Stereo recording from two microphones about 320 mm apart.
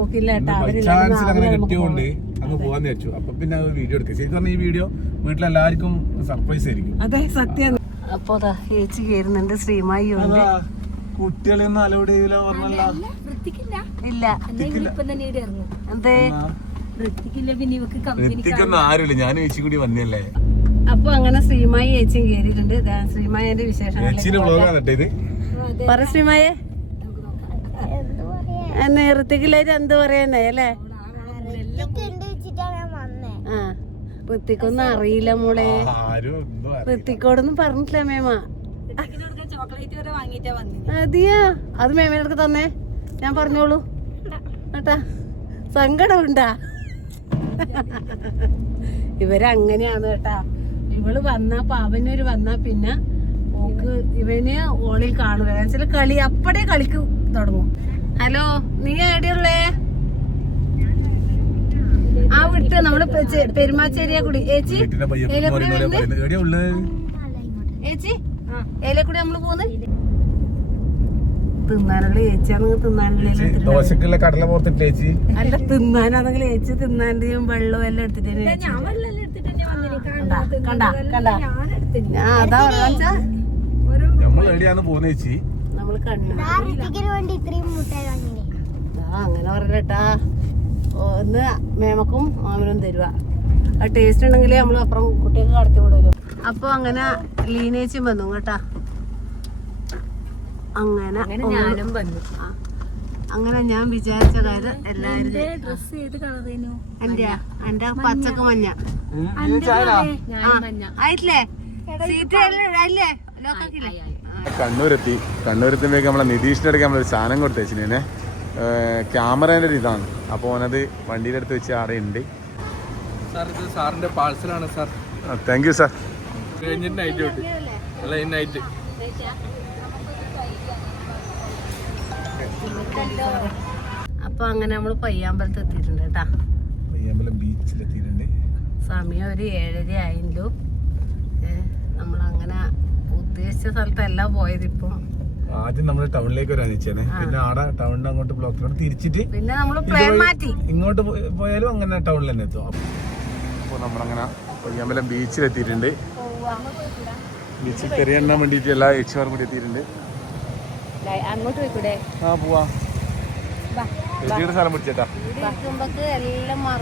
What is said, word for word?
കിട്ടിയോണ്ട് അങ്ങ് പോകാന്ന് വെച്ചു. അപ്പൊ പിന്നെ വീഡിയോ എടുക്കുക. ശരിക്കും പറഞ്ഞാൽ ഈ വീഡിയോ വീട്ടിലെല്ലാവർക്കും സർപ്രൈസ് ആയിരിക്കും. അതെ, സത്യം. അപ്പൊ ചേച്ചി കയറുന്നുണ്ട്, ശ്രീമായി ഉണ്ട്. കുട്ടികളെയൊന്നും അലൗഡ് ചെയ്യില്ല പറഞ്ഞല്ല. ഇല്ല, എന്തേ ആരുമില്ല, ഞാൻ ചേച്ചി കൂടി വന്നല്ലേ. അപ്പൊ അങ്ങനെ ശ്രീമായി ചേച്ചിയും കയറിയിട്ടുണ്ട്. ശ്രീമായന്റെ വിശേഷം പറ. ശ്രീമായ എന്നെ ഋത്തിക്കില്ലായിട്ട് എന്ത് പറയാന്നേ അല്ലേ? ആ, ഋത്തിക്കൊന്നും അറിയില്ല മോളെ. ഋത്തിക്കോടൊന്നും പറഞ്ഞിട്ടില്ല മേമ. അതെയാ, അത് മേമേനടുക്ക് തന്നെ ഞാൻ പറഞ്ഞോളൂ കേട്ടാ. സങ്കടം ഉണ്ടാ? ഇവരങ്ങനെയാണ് കേട്ടാ. ഇവള് വന്നാ പാവനൂര് വന്നാ പിന്നെ ഓക്ക് ഇവന് ഓളിൽ കാണൂല. വെച്ചാൽ കളി അപ്പടെ കളിക്ക് തുടങ്ങും. ഹലോ, നീ എവിടെയുള്ളേ? ആ വിട്ട് നമ്മള് പെരുമാച്ചേരിയ കൂടി. ഏച്ചി ഏലക്കുടി ഏച്ചി ഏലക്കുടി നമ്മള് പോന്ന് തിന്നാനുള്ള ഏച്ചിയാണെങ്കിൽ തിന്നാനുള്ള കടല പോർത്തിട്ട് ചേച്ചി അല്ല തിന്നാനാണെങ്കിൽ ഏച്ചി തിന്നാന്റെയും വെള്ളവും എല്ലാം എടുത്തിട്ട് കണ്ടാ കണ്ടാ അതാ പറയാ. നമ്മള് കണ്ടു അങ്ങനെ പറഞ്ഞേട്ടാ. ഒന്ന് മേമക്കും മാമനും തരുക. ആ ടേസ്റ്റ് ഉണ്ടെങ്കിലേ നമ്മള് അപ്പുറം കുട്ടികൾക്ക് കടത്തി വിടുമല്ലോ. അപ്പൊ അങ്ങനെ ലീനേച്ചും വന്നു കേട്ടാ. അങ്ങനെ ഞാനും വന്നു. അങ്ങനെ ഞാൻ വിചാരിച്ച കാര്യം എല്ലാരും ഡ്രസ് ഏത് കളറേനു? എന്റെ എന്റെ പച്ചക്ക് മഞ്ഞ ആയിട്ടില്ലേ? സീറ്റ് അല്ലേ? കണ്ണൂരെത്തി. കണ്ണൂരെത്തുമ്പോഴേക്ക് നമ്മളെ നിതീഷിന്റെ അടുക്ക് നമ്മളൊരു സാധനം കൊടുത്തേച്ചിനെ. ക്യാമറേന്റെ ഒരു ഇതാണ്. അപ്പോൾ ഓനത് വണ്ടിയിലെടുത്ത് വെച്ച് അവിടെ ഉണ്ട്. സാർ ഇത് സാറിന്റെ പാഴ്സലാണ് sir. Thank you sir. Night അല്ല നൈറ്റ് അപ്പൊ അങ്ങനെ നമ്മള് പയ്യാമ്പലത്ത് എത്തിയിട്ടുണ്ട് കേട്ടാ. പയ്യാമ്പലം ബീച്ചിലെത്തിയിട്ടുണ്ട്. സമയം ഒരു ഏഴര ആയില്ലോ. നമ്മളങ്ങനെ ഉദ്ദേശിച്ച സ്ഥലത്തല്ല പോയത്. ഇപ്പം ആദ്യം നമ്മള് ടൗണിലേക്ക് വരാൻ വെച്ചേ. പിന്നെ ആടെ ടൗണിന്റെ അങ്ങോട്ട് ബ്ലോക്ക് തിരിച്ചിട്ട് പിന്നെ നമ്മള് പ്ലാൻ മാറ്റി ഇങ്ങോട്ട് പോയാലും അങ്ങനെ ടൗണിൽ തന്നെ എത്തും. അപ്പൊ നമ്മളങ്ങനെ പയ്യാമ്പലം ബീച്ചിലെത്തിയിട്ടുണ്ട്. ബീച്ചിൽ തെരയെണ്ണാൻ വേണ്ടിട്ട് എല്ലാ എച്ച് ആർ കൂടി എത്തിയിട്ടുണ്ട്. ആ പോവാ സ്ഥലം പിടിച്ചേട്ടാ.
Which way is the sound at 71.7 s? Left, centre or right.
Centre.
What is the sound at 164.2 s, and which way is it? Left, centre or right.
Speech, centre.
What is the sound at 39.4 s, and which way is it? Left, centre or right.
Speech, centre.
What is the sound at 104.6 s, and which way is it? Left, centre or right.
Speech, right.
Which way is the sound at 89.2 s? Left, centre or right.
Right.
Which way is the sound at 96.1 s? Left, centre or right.
Centre.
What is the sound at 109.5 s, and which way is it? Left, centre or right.
Speech, centre.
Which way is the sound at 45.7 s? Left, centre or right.
Right.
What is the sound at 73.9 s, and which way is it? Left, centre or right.
Speech, centre.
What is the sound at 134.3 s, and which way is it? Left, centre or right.
Speech, centre.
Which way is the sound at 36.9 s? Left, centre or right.
Right.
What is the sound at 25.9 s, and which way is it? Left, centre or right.
Speech, right.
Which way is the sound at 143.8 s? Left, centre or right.
Centre.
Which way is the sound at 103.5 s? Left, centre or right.
Centre.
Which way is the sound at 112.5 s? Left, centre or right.
Right.